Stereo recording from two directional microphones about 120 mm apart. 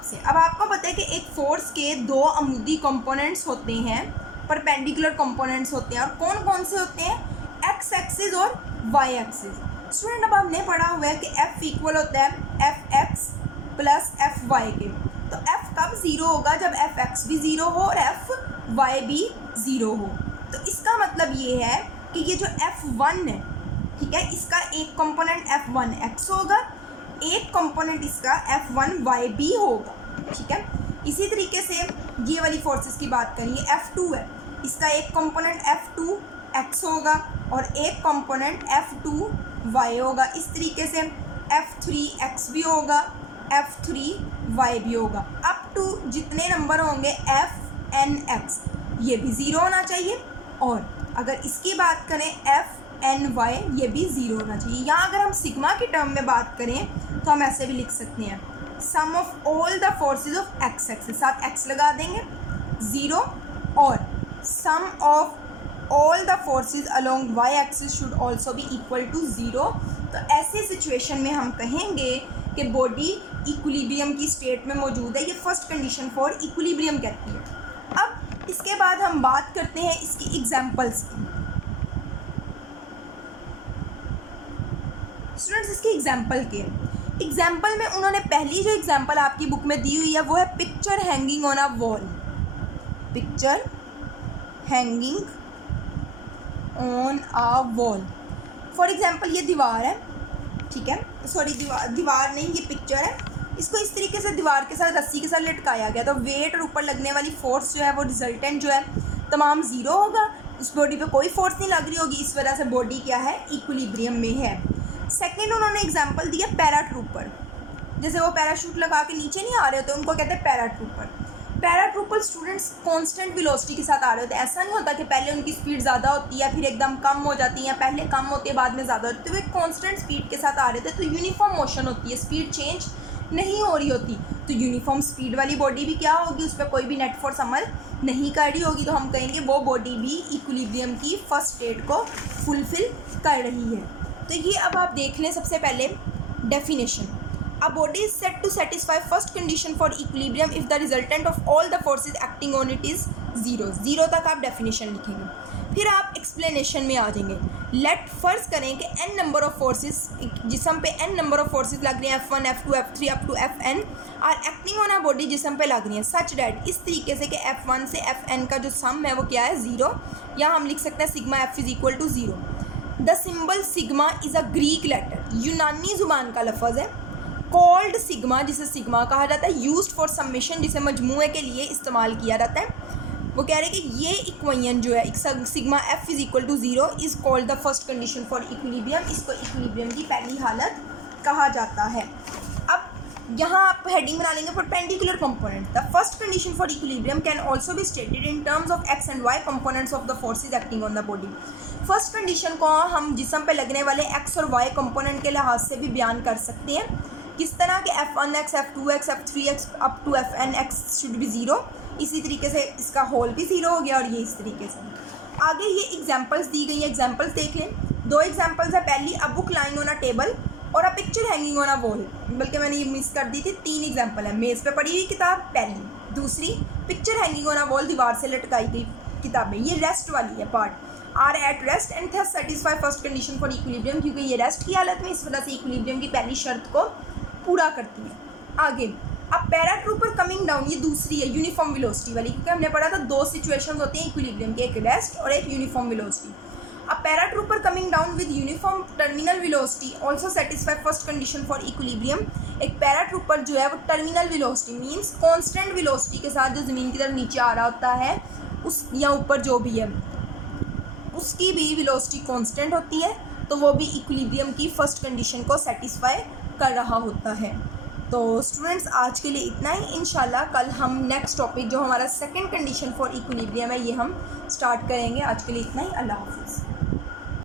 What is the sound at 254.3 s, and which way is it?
A woman's voice, 20° right (ahead or behind).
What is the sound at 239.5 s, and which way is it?
A woman's voice, 20° right (ahead or behind).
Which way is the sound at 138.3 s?
15° right (ahead or behind).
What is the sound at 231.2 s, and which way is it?
A woman's voice, 25° right (ahead or behind).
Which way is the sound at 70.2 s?
25° right (ahead or behind).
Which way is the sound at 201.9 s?
15° right (ahead or behind).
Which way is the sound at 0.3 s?
5° right (ahead or behind).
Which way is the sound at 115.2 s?
10° right (ahead or behind).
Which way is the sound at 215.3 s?
25° right (ahead or behind).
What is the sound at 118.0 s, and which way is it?
A woman's voice, 20° right (ahead or behind).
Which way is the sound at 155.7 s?
60° right (ahead or behind).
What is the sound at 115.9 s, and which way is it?
A woman's voice, 10° right (ahead or behind).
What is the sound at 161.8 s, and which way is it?
A woman's voice, 60° right (ahead or behind).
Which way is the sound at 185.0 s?
60° right (ahead or behind).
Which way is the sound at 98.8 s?
35° right (ahead or behind).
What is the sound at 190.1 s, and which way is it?
A woman's voice, 30° right (ahead or behind).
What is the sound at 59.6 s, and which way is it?
A woman's voice, 10° right (ahead or behind).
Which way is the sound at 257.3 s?
10° right (ahead or behind).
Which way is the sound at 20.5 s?
15° right (ahead or behind).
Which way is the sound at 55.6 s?
10° right (ahead or behind).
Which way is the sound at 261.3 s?
20° right (ahead or behind).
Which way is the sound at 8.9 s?
15° right (ahead or behind).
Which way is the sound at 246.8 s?
20° right (ahead or behind).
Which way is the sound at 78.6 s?
25° right (ahead or behind).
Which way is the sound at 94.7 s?
30° right (ahead or behind).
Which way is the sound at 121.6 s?
10° right (ahead or behind).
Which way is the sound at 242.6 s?
15° right (ahead or behind).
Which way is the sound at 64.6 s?
20° right (ahead or behind).